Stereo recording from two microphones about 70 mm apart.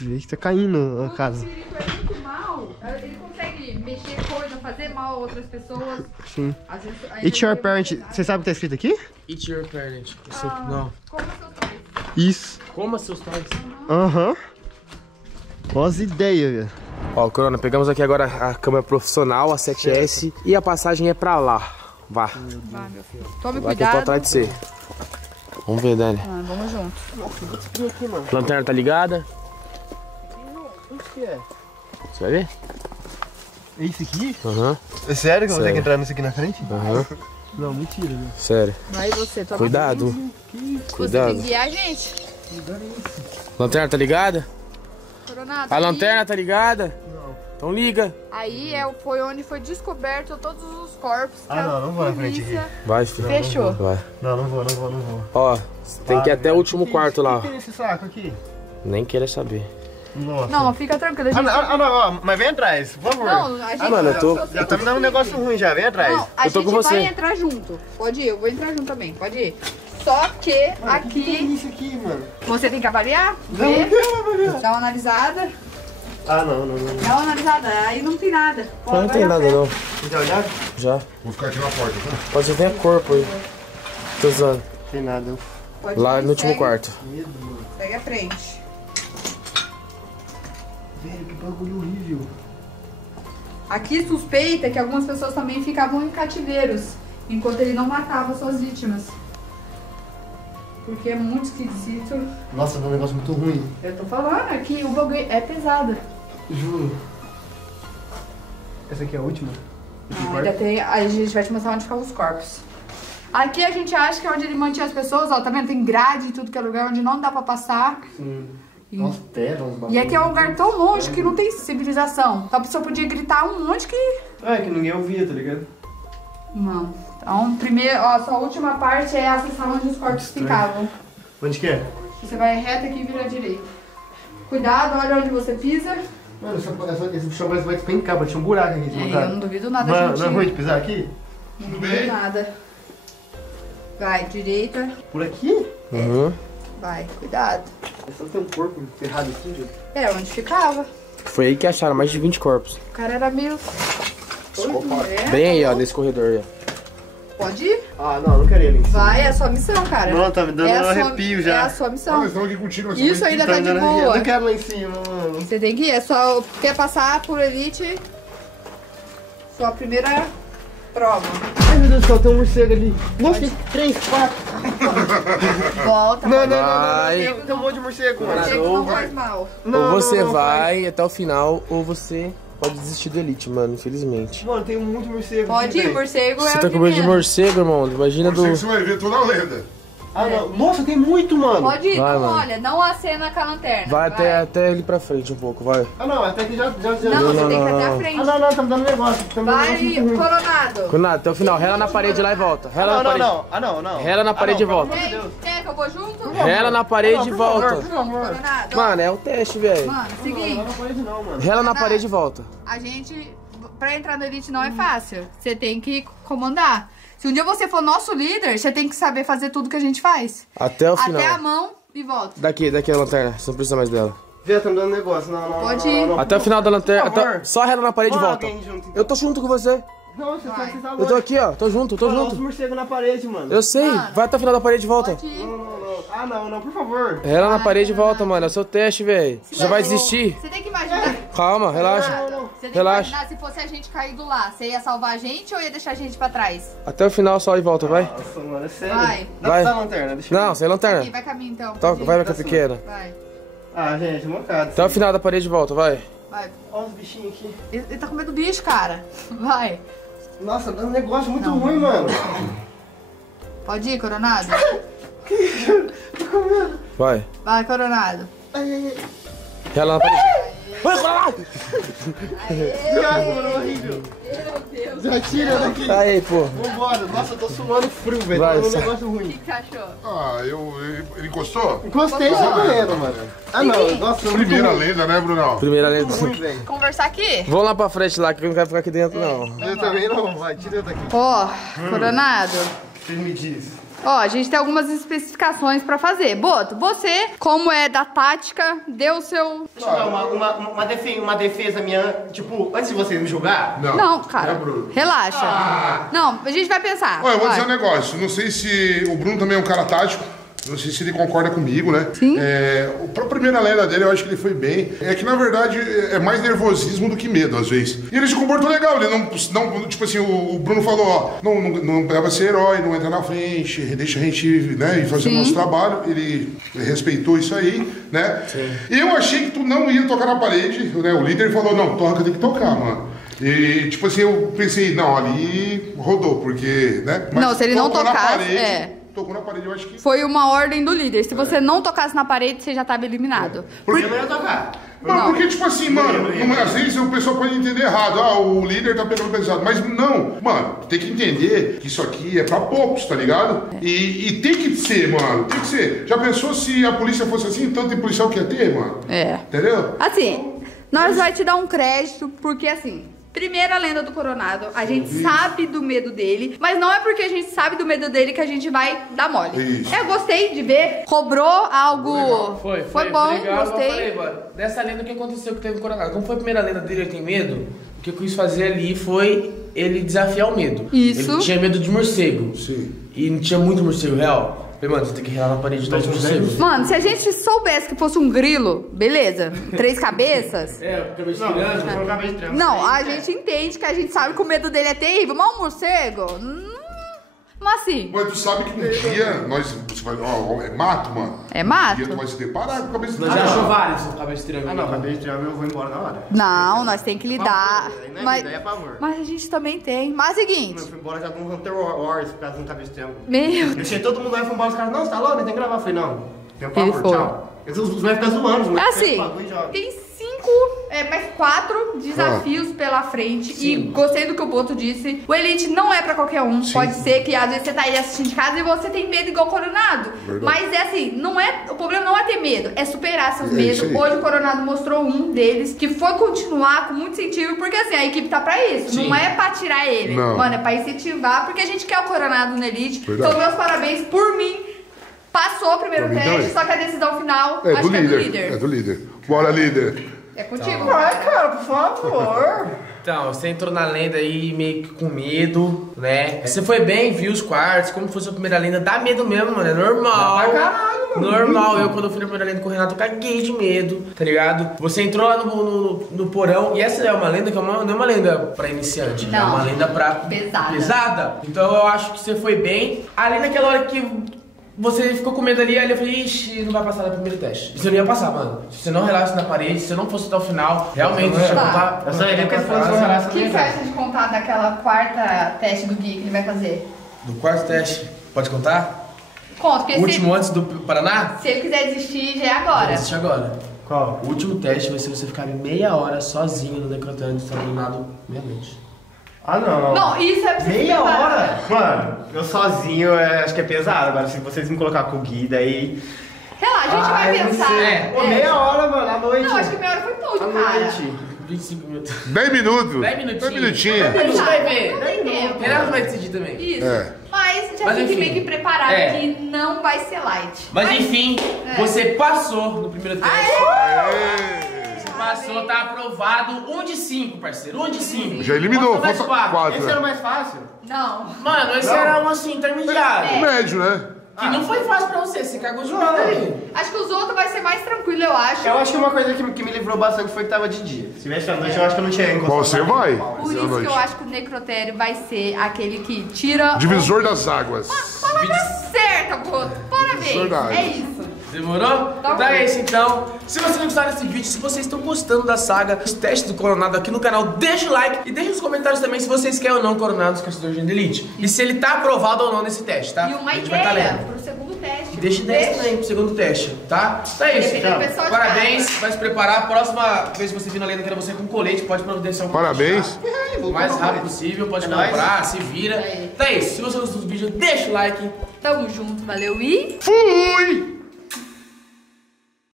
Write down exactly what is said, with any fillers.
Vê que tá caindo a casa. Ele é muito mal. Ele consegue mexer coisa, fazer mal a outras pessoas. Sim. Às vezes, It's your parent. Você sabe o que tá escrito aqui? It's your parent. Isso, ah, não. Coma seus pais. Isso. Coma seus pais. Aham. Uhum. Olha as ideias, velho. Ó, Corona, pegamos aqui agora a câmera profissional, a sete S, e a passagem é pra lá. Vá. Vá, meu filho. Tome Vai cuidado. Que eu tô atrás de você. Vamos ver, Dani. Ah, vamos junto. Aqui, mano. Lanterna tá ligada? O que é? Você vai ver? É isso aqui? Aham. Uhum. É sério que eu vou ter que entrar nisso aqui na frente? Aham. Uhum. Não, mentira, viu? Sério. Vai você, toma cuidado. Cuidado. Você tem que guiar a gente. Lanterna tá ligada? Coronado, a aí... lanterna tá ligada? Não. Então liga. Aí é, foi onde foi descoberto todos os corpos. Ah, não, não vou na frente aqui. Vai, filho. Fechou. Não, não, vai. não, não vou, não vou, não vou. Ó, tem ah, que ir até o último que, quarto que lá. O que tem nesse saco aqui? Nem queira saber. Nossa. Não, fica tranquilo. A gente ah, ah, não, ó, mas vem atrás, por favor. Não, a gente ah, mano, eu tô... Já tá me dando um negócio ruim já, vem atrás. Não, a eu tô gente com você. vai entrar junto. Pode ir, eu vou entrar junto também, pode ir. Só que mano, aqui... Que tem isso aqui, mano? Você tem que avaliar? Não, ver, não quero avaliar. Dá uma analisada. Ah, não, não, não. Dá uma analisada, aí não tem nada. Pode não, não tem nada, não. Já olharam? Já. Vou ficar aqui na porta, tá? Pode ser até corpo aí. Tô usando. Não tem nada. Pode Lá ir, no último segue. quarto. Medo, mano. Segue a frente. Velho, que bagulho horrível. Aqui suspeita que algumas pessoas também ficavam em cativeiros, enquanto ele não matava suas vítimas. Porque é muito esquisito. Nossa, é um negócio muito ruim. Eu tô falando aqui, o bagulho é pesado. Juro. Essa aqui é a última? Não, ainda tem, a gente vai te mostrar onde ficam os corpos. Aqui a gente acha que é onde ele mantinha as pessoas, ó, tá vendo? Tem grade e tudo que é lugar onde não dá pra passar. Sim. E, Nossa, terra, uns e aqui é um lugar tão longe que não tem civilização. Então a pessoa podia gritar um monte que... É, que ninguém ouvia, tá ligado? Não. Então, primeiro, ó, sua última parte é acessar onde os corpos Estranho. ficavam. Onde que é? Você vai reto aqui e vira à direita. Cuidado, olha onde você pisa. Mano, esse chão vai despencar, vai ter um buraco aqui. É, eu não duvido nada, não, gente. Não é ruim de pisar aqui? Não Tudo duvido bem? nada. Vai, direita. Por aqui? Uhum. É. Vai, cuidado. É só ter um corpo enterrado aqui, gente? É, onde ficava. Foi aí que acharam mais de vinte corpos. O cara era meio... É, Bem aí, ó, nesse corredor aí, ó. Pode ir? Ah, não, não quero ir ali em cima. Vai, é a sua missão, cara. Não, tá me dando é um arrepio já. É a sua missão. Ah, estão aqui contigo, Isso ainda tá, tá de boa. Eu não quero lá em cima, mano. Você tem que ir, é só... Quer passar por elite... Sua primeira prova. Ai, meu Deus do céu, tem um morcego ali. Nossa, três, quatro. Volta. Não, não, não, não, não. Tem um monte de morcego. Morcego não faz mal. Ou você vai até o final, ou você... Pode desistir do elite, mano, infelizmente. Mano, tem muito morcego. Pode ir, morcego é Você tá com medo de morcego, irmão? Imagina do... Morcego você vai ver toda a lenda. Ah, não. Nossa, tem muito, mano. Pode ir, vai, então, olha, não acena com a lanterna. Vai, vai. Até, até ali pra frente um pouco, vai. Ah, não, até que já... já, já... Não, não, você não, tem que ir até a frente. Ah, não, não, tá me dando negócio. Tá me dando vai, negócio Coronado. Coronado, até o final. Rela na parede lá e volta. Rela ah, não, na parede. Não, não. Ah, não, não. Rela na parede ah, não, e volta. Quer que eu vou junto? Rela na parede e volta. Coronado. Mano, é o teste, velho. Mano, seguinte. Não, não, na parede não, mano. Rela na parede e volta. A gente, pra entrar no elite não é fácil. Você tem que comandar. Se um dia você for nosso líder, você tem que saber fazer tudo que a gente faz. Até o final. Até a mão e volta. Daqui, daqui a lanterna. Você não precisa mais dela. Vê, tá me dando negócio. Não, não, Pode ir. Não, não, não. Até o final da lanterna. Até... Só rela na parede e volta. Junto, então. Eu tô junto com você. Não, você tá, você tá Eu tô aqui, ó. Tô junto, tô junto. Os morcegos na parede, mano. Eu sei. Mano, vai até o final da parede e volta. Não, não, não. Ah, não, não, por favor. Rela na parede e volta, mano. É o seu teste, velho. Você já vai desistir. Você tem que imaginar. Calma, relaxa. Não, não, não. Você tem relaxa. que imaginar se fosse a gente caído lá. Você ia salvar a gente ou ia deixar a gente pra trás? Até o final só e volta, vai. Nossa, mano, é sério. Vai. Dá vai. Pra dar lanterna, deixa eu Não, sem lanterna. Aqui, vai caminho então. Toca, vai pra cá pequena. Vai. Ah, gente, mancado. Até o final da parede e volta, vai. Vai. Olha os bichinhos aqui. Ele, ele tá com medo do bicho, cara. Vai. Nossa, dá um negócio muito não, ruim, mano. Pode ir, Coronado? Tô com medo. Vai. Vai, Coronado. Ai, ai, ai. Rela na parede. Vai, Coronado! Aê, mano, horrível. Meu Deus. Já tira daqui. Aí, pô. Vambora. Nossa, eu tô suando frio, velho. Tá um negócio ruim. O que, que você achou? Ah, eu... Ele, ele encostou? Encostei, você correndo, mano. Ah, não. Nossa, primeira lenda, né, Brunão? Primeira lenda. Conversar aqui? Vamos lá pra frente lá, que eu não quero ficar aqui dentro, não. Eu também não. Vai, tira daqui. Ó, oh, Coronado. Você me diz. Ó, a gente tem algumas especificações pra fazer. Boto, você, como é da tática, deu o seu... Deixa eu dar uma, uma, uma, defesa, uma defesa minha, tipo, antes de você me julgar. Não, não cara, é relaxa. Ah. Não, a gente vai pensar. Olha, eu vou vai. dizer um negócio. Não sei se o Bruno também é um cara tático. Não sei se ele concorda comigo, né? Sim. É, pra primeira lenda dele, eu acho que ele foi bem. É que, na verdade, é mais nervosismo do que medo, às vezes. E ele se comportou legal. Ele não... não tipo assim, o, o Bruno falou, ó, não, não, não deve ser herói, não entra na frente, deixa a gente, né, ir fazer o nosso trabalho. Ele respeitou isso aí, né? Sim. Eu achei que tu não ia tocar na parede, né? O líder falou, não, toca, tem que tocar, mano. E, tipo assim, eu pensei, não, ali rodou, porque, né? Mas não, se ele não tocasse, é... Tocou na parede, eu acho que... Foi uma ordem do líder. Se você é. não tocasse na parede, você já estava eliminado. É. Por que não ia tocar? Não, não, porque tipo assim, mano, às vezes o pessoal pode entender errado. Ah, o líder tá pegando pesado. Mas não, mano, tem que entender que isso aqui é pra poucos, tá ligado? É. E, e tem que ser, mano, tem que ser. Já pensou se a polícia fosse assim, tanto tem policial que ia ter, mano? É. Entendeu? Assim, nós vamos te dar um crédito, porque assim... Primeira lenda do Coronado, a gente Isso. sabe do medo dele, mas não é porque a gente sabe do medo dele que a gente vai dar mole. Isso. Eu gostei de ver, cobrou algo... Foi, foi, foi bom, legal, gostei. Falei, mano, dessa lenda, o que aconteceu que teve o Coronado? Como foi a primeira lenda dele, ele tem medo, o que eu quis fazer ali foi ele desafiar o medo. Isso. Ele tinha medo de morcego. Sim. E não tinha muito morcego real. Mano, você tem que relar na parede de morcegos. Mano, se a gente soubesse que fosse um grilo, beleza? Três cabeças. É, cabeça de triângulo. Não, cabeça de triângulo. Não, a gente entende que a gente sabe que o medo dele é terrível. Mas um morcego... Hum, mas assim... Mas tu sabe que um dia nós... Você vai... Ó, é mato, mano. É mato? Um dia tu vai se deparar com cabeça de triângulo. Nós já achou vários com cabeça de triângulo. Ah, não, cabeça de triângulo eu vou embora na hora. Não, nós tem que lidar. Não é mas, vida, é pavor. Mas a gente também tem. Mas é o seguinte... Eu fui embora já com um Hunter Wars por causa de um cabeça de triângulo. Meu Deus. Eu tinha todo mundo lá e foi embora, os caras, não, você tá louco, tem que gravar. Eu falei, não, tem pavor, tchau. Os vai ficar zoando. É assim, tem cinco, é, mais quatro desafios ah. pela frente. Sim. E gostei do que o Boto disse. O Elite não é pra qualquer um. Sim. Pode ser que às vezes você tá aí assistindo de casa e você tem medo igual o Coronado. Verdade. Mas é assim, não é, o problema não é ter medo, é superar seus é medos. Hoje o Coronado mostrou um deles que foi continuar com muito incentivo, porque assim, a equipe tá pra isso. Sim. Não é pra tirar ele. Não. Mano, é pra incentivar, porque a gente quer o Coronado no Elite. Verdade. Então meus parabéns por mim. Passou o primeiro teste, também. Só que a decisão final é acho do que líder. é do líder. É do líder. Bora, líder. É contigo. Então. Vai, cara, por favor. Então, você entrou na lenda aí meio que com medo, né? Você foi bem, viu os quartos, como foi a sua primeira lenda. Dá medo mesmo, mano, é normal. Dá pra caralho, mano. Normal. Eu, quando eu fui na primeira lenda com o Renato, eu caguei de medo, tá ligado? Você entrou lá no, no, no porão, e essa é uma lenda que é uma, não é uma lenda pra iniciante, não. É uma lenda pra... Pesada. Pesada. Então, eu acho que você foi bem. Ali naquela hora que... Você ficou com medo ali, aí eu falei, ixi, não vai passar no primeiro teste. Você não ia passar, mano. Se você não relaxe na parede, se você não fosse até o final, realmente você ia contar. Eu só iria porque se fosse relaxe. O que você acha de contar daquela quarta teste do Gui que ele vai fazer? Do quarto teste? Pode contar? Conta, porque o último se... antes do Paraná? Se ele quiser desistir, já é agora. Desistir agora. Qual? O último teste vai ser você ficar meia hora sozinho no necrotante, só eliminado meia-noite. Ah, não. Não, isso é meia hora? Mano, eu sozinho é, acho que é pesado. Agora, se vocês me colocar com o Gui, daí... Relaxa, a gente ah, vai pensar. É. Pô, meia hora, mano, à noite. Não, acho que meia hora foi tudo, à cara. Noite. vinte e cinco minutos. dez minutos. dez minutinhos. dez minutinhos. A gente vai ver. Não tem tempo. Renato vai decidir também. Isso. É. Mas já Mas, fique meio que preparado é. que não vai ser light. Mas, Mas enfim, é. você passou no primeiro teste. Aê! Passou, tá aprovado. Um de cinco, parceiro. Um de cinco. Já eliminou. Falta quatro. Esse era o mais fácil? Não. Mano, esse não. era um assim, intermediário. É. Médio, né? Que ah. não foi fácil pra você, você cagou de medo ali. Acho que os outros vai ser mais tranquilo, eu acho. Eu acho que uma coisa que, que me livrou bastante foi que tava de dia. Se tivesse à noite, é. eu acho que eu não tinha encostado. Você vai. Por isso que eu acho que o necrotério vai ser aquele que tira... Divisor o... das águas. Uma palavra certa, Boto. Parabéns. É isso. Demorou? Tá então é isso então. Se vocês gostaram desse vídeo, se vocês estão gostando da saga, os testes do Coronado aqui no canal, deixa o like e deixa nos comentários também se vocês querem ou não o Coronado dos Caçadores de Elite. E se ele tá aprovado ou não nesse teste, tá? E uma ideia pro segundo teste. E deixa ideia também pro segundo teste, tá? Então é isso. Então, parabéns, vai se preparar. Próxima vez que você vir na lenda, quero você com colete, pode providenciar um Parabéns. O mais rápido possível, pode comprar, se vira. Então é isso. Se você gostou do vídeo, deixa o like. Tamo junto, valeu e... Fui!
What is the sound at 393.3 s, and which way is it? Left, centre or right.
Speech, right.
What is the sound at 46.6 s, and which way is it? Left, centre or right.
Speech, left.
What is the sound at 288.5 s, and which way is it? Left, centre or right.
Speech, right.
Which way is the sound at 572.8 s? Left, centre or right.
Centre.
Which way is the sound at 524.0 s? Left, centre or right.
Centre.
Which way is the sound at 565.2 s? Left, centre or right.
Centre.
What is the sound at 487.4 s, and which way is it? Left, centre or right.
A man's voice, centre.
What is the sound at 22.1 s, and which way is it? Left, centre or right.
Speech, left.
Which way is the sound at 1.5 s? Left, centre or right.
Centre.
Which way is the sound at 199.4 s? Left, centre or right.
Right.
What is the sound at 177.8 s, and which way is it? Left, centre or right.
Speech, centre.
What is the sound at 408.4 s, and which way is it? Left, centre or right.
A man's voice, centre.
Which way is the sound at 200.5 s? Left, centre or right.
Right.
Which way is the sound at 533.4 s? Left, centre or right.
Left.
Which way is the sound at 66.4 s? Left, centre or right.
Left.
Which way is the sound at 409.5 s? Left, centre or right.
Right.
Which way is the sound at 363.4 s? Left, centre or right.
Centre.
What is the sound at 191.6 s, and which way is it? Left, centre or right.
A woman's voice, right.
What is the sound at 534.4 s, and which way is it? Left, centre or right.
Speech, centre.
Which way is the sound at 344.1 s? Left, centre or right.
Centre.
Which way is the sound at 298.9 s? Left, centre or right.
Centre.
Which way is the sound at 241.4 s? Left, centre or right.
Right.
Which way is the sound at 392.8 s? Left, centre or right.
Right.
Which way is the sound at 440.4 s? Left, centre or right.
Centre.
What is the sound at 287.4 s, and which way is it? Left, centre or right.
A man's voice, centre.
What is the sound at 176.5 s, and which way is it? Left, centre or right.
Speech, right.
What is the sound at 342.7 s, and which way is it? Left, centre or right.
A woman's voice, centre.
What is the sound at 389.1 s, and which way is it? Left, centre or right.
A woman's voice, right.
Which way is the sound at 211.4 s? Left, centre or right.
Right.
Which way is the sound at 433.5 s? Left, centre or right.
Centre.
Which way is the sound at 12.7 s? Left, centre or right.
Centre.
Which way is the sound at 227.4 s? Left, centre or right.
Right.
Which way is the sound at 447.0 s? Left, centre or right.
Right.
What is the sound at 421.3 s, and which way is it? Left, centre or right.
A woman's voice, centre.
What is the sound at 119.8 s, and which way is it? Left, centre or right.
A woman's voice, right.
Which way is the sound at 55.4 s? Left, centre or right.
Left.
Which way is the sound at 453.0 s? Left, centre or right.
Centre.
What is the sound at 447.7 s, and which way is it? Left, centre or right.
A woman's voice, centre.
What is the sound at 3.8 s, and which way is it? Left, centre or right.
Speech, centre.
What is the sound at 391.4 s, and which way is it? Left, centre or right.
A man's voice, centre.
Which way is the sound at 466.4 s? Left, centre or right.
Centre.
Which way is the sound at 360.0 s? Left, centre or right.
Right.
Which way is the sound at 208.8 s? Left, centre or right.
Right.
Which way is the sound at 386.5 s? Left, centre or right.
Left.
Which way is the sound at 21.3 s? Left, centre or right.
Centre.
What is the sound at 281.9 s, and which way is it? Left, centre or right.
Speech, centre.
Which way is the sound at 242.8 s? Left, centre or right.
Right.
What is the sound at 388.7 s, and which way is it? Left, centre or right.
Speech, centre.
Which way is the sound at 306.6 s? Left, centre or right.
Centre.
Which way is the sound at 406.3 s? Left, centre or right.
Right.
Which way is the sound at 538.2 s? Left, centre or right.
Right.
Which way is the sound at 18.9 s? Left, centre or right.
Left.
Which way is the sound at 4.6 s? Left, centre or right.
Centre.